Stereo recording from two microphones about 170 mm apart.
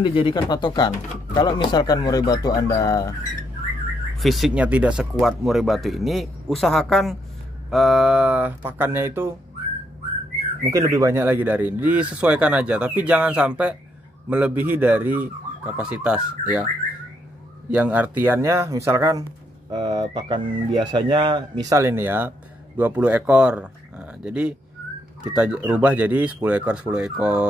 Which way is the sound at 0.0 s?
30° left (ahead or behind).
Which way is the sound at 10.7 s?
15° right (ahead or behind).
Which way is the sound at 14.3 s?
10° right (ahead or behind).